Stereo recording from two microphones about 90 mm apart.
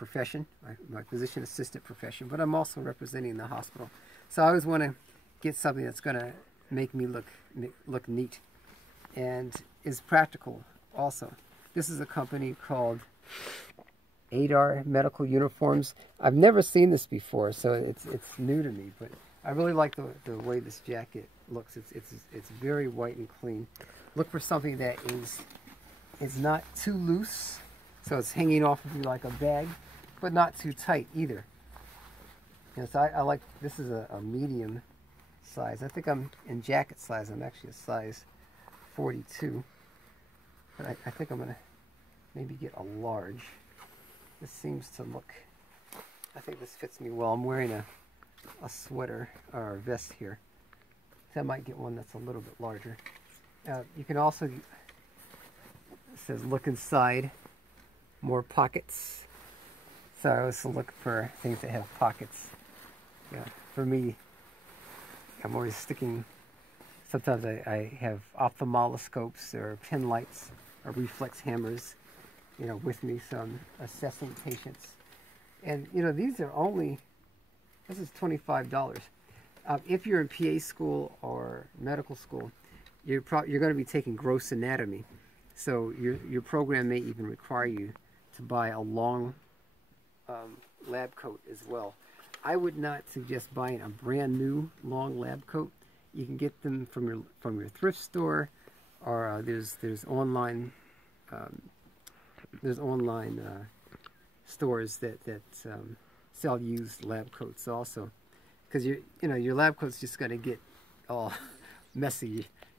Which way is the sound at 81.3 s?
15° left (ahead or behind).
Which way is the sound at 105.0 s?
25° right (ahead or behind).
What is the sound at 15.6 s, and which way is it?
Speech, 55° right (ahead or behind).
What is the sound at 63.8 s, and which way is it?
Speech, 25° right (ahead or behind).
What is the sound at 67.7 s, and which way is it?
Speech, 15° right (ahead or behind).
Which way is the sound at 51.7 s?
10° right (ahead or behind).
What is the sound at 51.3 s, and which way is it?
Speech, centre (ahead or behind).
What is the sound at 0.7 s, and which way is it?
Speech, 5° right (ahead or behind).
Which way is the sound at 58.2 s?
60° right (ahead or behind).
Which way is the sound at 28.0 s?
5° left (ahead or behind).